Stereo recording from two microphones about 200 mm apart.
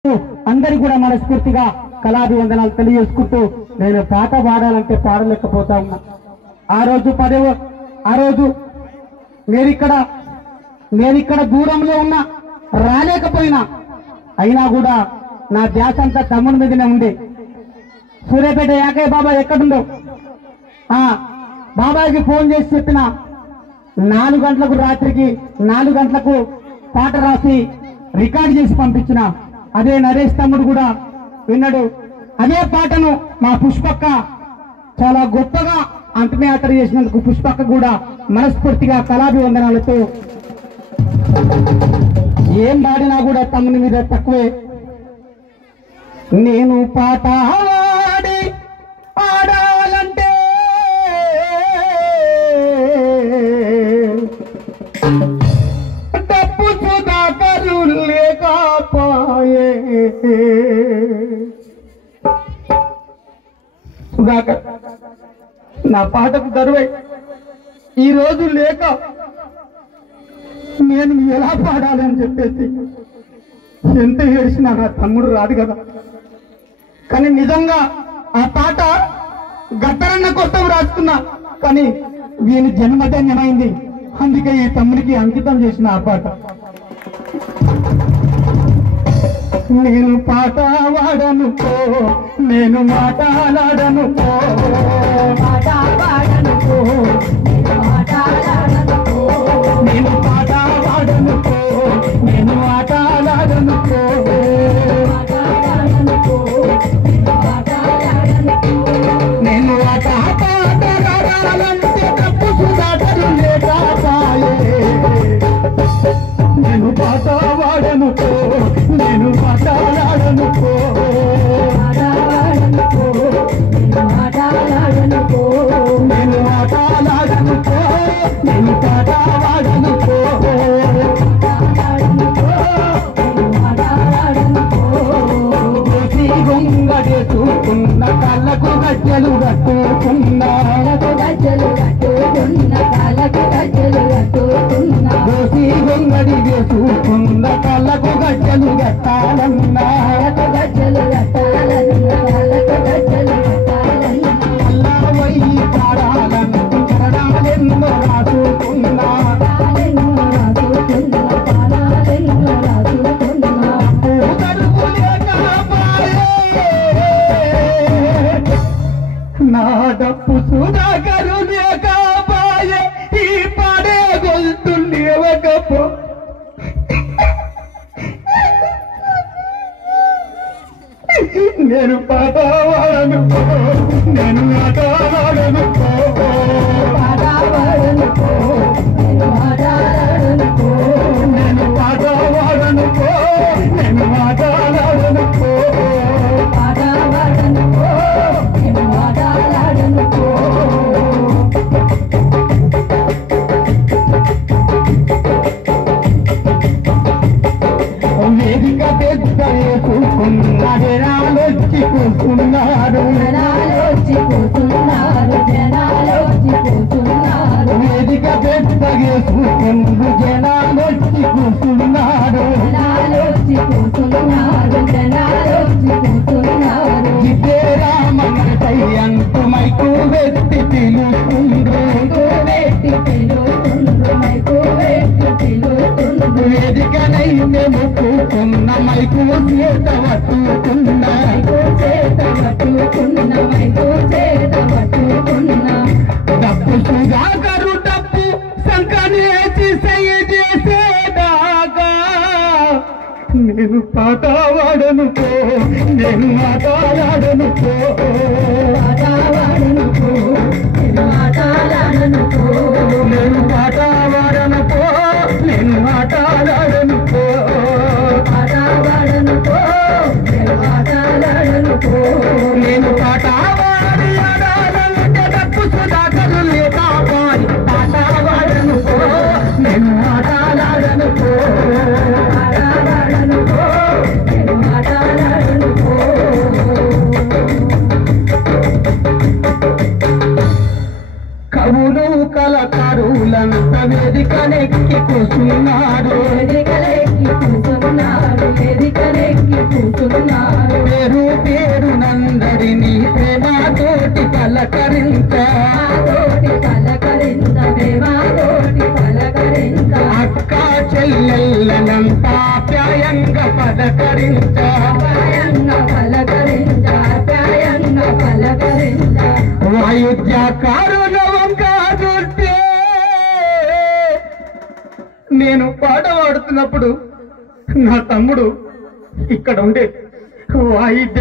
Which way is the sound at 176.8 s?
45° left (ahead or behind).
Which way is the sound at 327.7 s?
55° left (ahead or behind).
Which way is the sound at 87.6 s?
45° left (ahead or behind).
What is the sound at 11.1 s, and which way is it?
A man's voice, 45° left (ahead or behind).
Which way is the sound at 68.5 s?
45° left (ahead or behind).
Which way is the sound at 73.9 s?
45° left (ahead or behind).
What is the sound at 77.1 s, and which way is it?
Speech, 45° left (ahead or behind).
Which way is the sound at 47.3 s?
45° left (ahead or behind).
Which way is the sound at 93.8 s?
45° left (ahead or behind).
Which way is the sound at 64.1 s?
40° left (ahead or behind).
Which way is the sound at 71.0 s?
50° left (ahead or behind).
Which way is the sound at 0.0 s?
30° left (ahead or behind).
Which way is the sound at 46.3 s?
45° left (ahead or behind).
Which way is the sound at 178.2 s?
45° left (ahead or behind).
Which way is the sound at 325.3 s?
55° left (ahead or behind).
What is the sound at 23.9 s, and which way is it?
A man's voice, 40° left (ahead or behind).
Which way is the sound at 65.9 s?
45° left (ahead or behind).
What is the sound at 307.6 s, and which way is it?
Music, 55° left (ahead or behind).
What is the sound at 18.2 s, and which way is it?
A man's voice, 40° left (ahead or behind).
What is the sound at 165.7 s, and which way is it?
Music, 45° left (ahead or behind).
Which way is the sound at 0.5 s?
45° left (ahead or behind).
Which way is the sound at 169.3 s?
45° left (ahead or behind).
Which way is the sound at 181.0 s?
45° left (ahead or behind).